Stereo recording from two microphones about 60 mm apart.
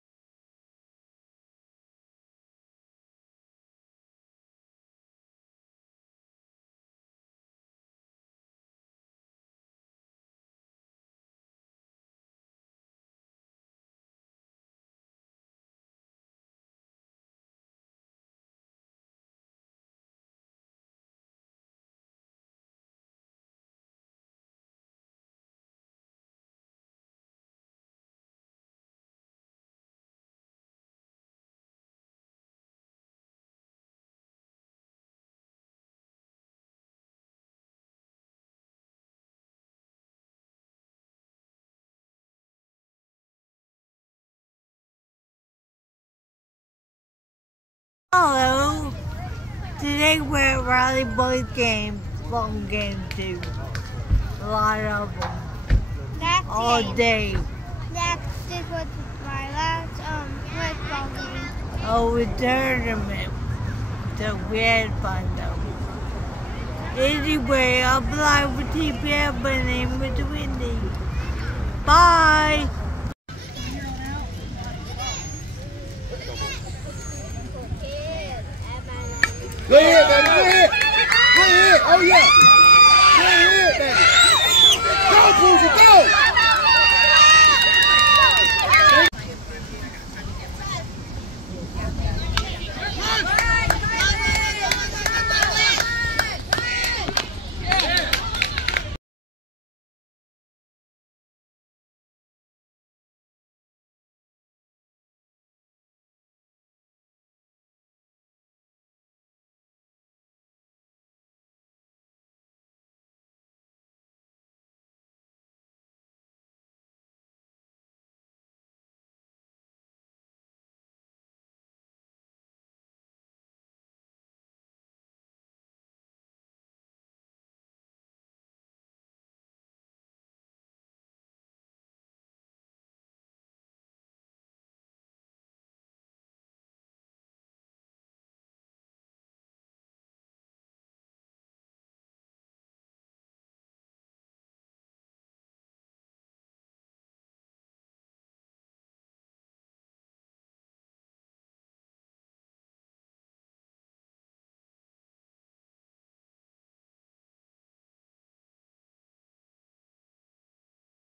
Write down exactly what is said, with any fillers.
Hello, today we're at Riley Boys game, phone game too. A lot of them. That's all game. Day. That's just what my last um football game. Oh, a tournament. So we had fun though. Anyway, I'll be live with T P F. My name is Wendy. Bye. Go ahead, baby. Go ahead. Go ahead. Oh, yeah. Go ahead, baby. Go, Pooja, go.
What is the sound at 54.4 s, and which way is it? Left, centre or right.
Speech, left.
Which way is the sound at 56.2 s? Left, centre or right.
Left.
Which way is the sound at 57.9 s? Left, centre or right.
Left.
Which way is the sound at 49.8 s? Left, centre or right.
Left.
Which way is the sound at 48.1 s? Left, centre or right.
Left.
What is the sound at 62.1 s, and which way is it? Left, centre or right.
Speech, left.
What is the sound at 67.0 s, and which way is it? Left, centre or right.
Speech, left.